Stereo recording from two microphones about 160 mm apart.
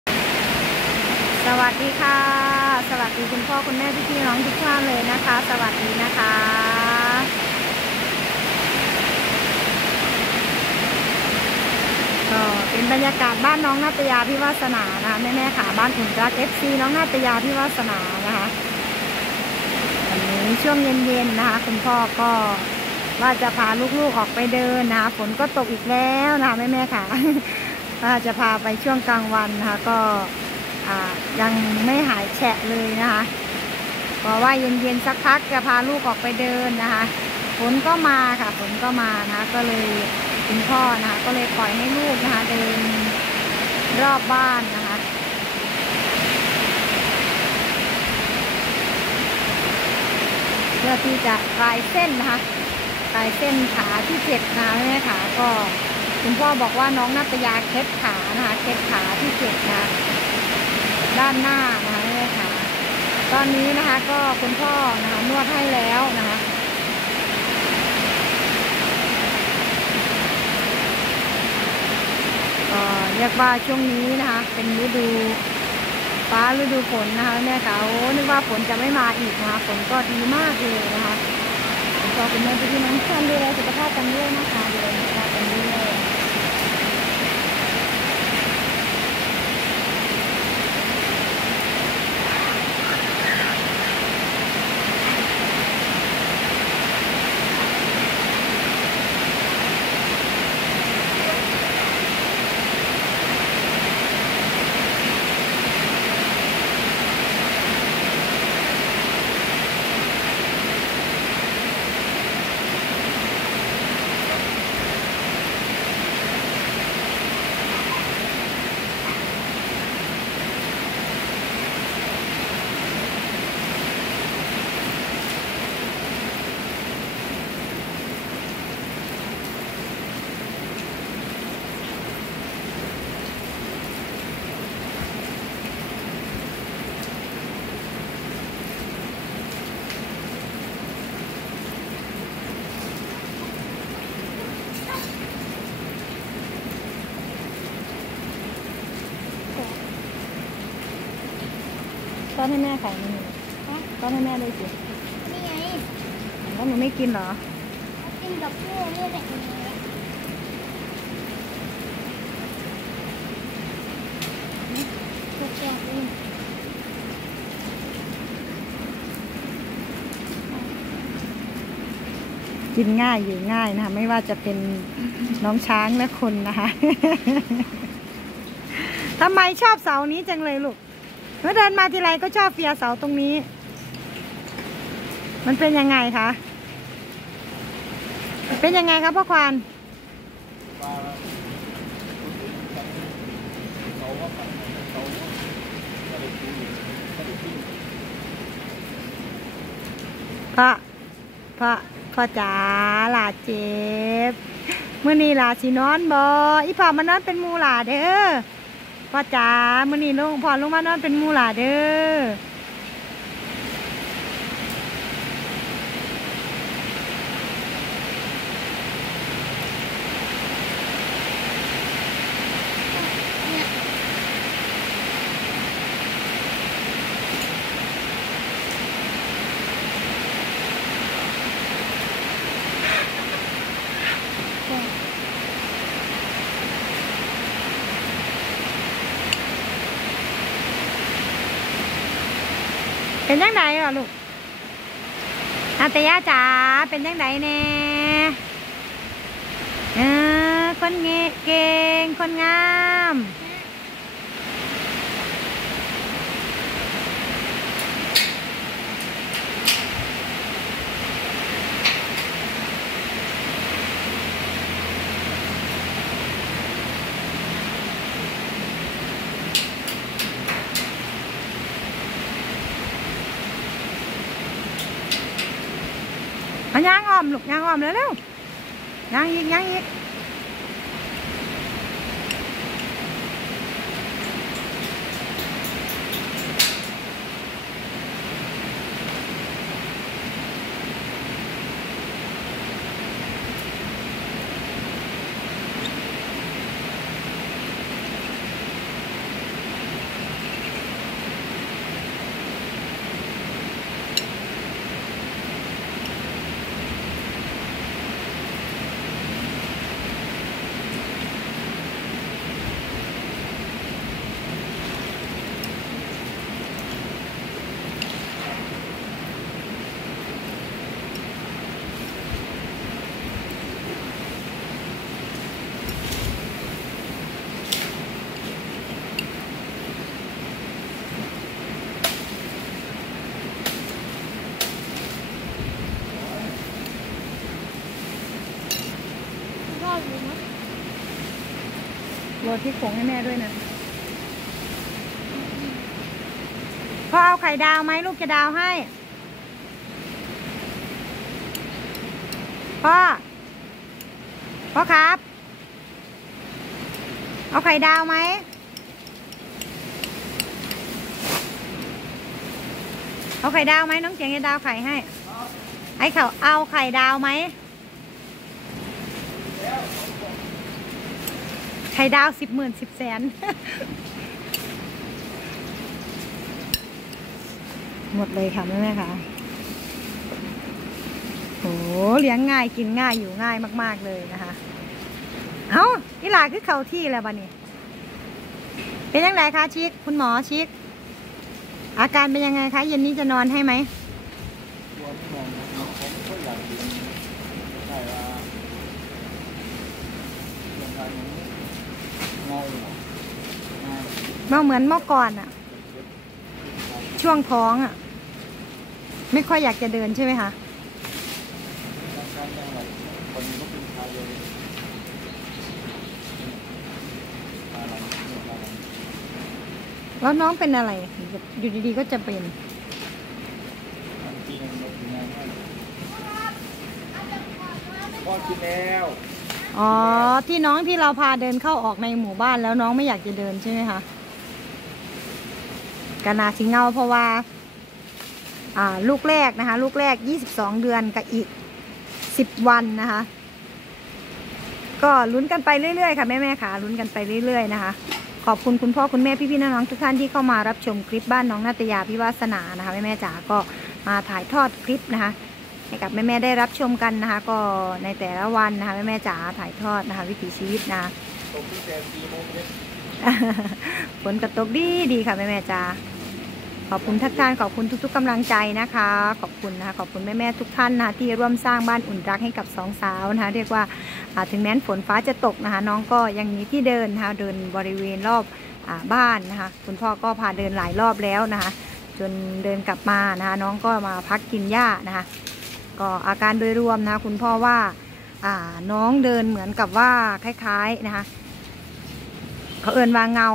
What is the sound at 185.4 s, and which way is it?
Speech, 15° right (ahead or behind).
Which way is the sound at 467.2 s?
10° right (ahead or behind).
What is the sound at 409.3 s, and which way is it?
Speech, 20° right (ahead or behind).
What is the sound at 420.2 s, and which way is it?
Speech, 20° right (ahead or behind).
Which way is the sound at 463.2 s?
10° right (ahead or behind).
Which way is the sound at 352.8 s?
10° right (ahead or behind).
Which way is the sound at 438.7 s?
10° right (ahead or behind).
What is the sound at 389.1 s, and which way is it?
A woman's voice, 15° right (ahead or behind).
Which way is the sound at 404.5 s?
15° right (ahead or behind).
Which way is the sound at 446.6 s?
5° right (ahead or behind).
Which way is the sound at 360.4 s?
55° right (ahead or behind).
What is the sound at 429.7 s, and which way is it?
Speech, 20° right (ahead or behind).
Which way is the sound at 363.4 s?
5° left (ahead or behind).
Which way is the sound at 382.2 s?
5° right (ahead or behind).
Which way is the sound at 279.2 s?
15° right (ahead or behind).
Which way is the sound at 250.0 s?
10° right (ahead or behind).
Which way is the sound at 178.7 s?
5° right (ahead or behind).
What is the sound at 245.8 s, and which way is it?
Speech, 10° right (ahead or behind).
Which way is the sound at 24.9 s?
Centre (ahead or behind).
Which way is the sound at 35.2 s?
Centre (ahead or behind).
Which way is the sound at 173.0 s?
5° right (ahead or behind).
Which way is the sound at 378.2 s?
5° right (ahead or behind).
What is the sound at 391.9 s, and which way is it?
A woman's voice, 20° right (ahead or behind).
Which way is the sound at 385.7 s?
10° right (ahead or behind).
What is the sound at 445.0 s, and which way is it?
Speech, 15° right (ahead or behind).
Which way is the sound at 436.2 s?
15° right (ahead or behind).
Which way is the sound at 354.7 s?
Centre (ahead or behind).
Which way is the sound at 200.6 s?
15° right (ahead or behind).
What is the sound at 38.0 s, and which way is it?
Speech, 5° left (ahead or behind).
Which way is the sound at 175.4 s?
5° right (ahead or behind).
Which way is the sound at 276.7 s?
15° right (ahead or behind).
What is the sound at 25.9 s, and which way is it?
Speech, 15° right (ahead or behind).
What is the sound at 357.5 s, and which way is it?
Speech, 10° right (ahead or behind).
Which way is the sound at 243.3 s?
5° right (ahead or behind).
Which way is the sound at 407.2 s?
15° right (ahead or behind).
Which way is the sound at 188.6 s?
20° right (ahead or behind).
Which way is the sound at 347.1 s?
10° right (ahead or behind).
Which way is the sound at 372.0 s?
10° right (ahead or behind).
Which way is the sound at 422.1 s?
25° right (ahead or behind).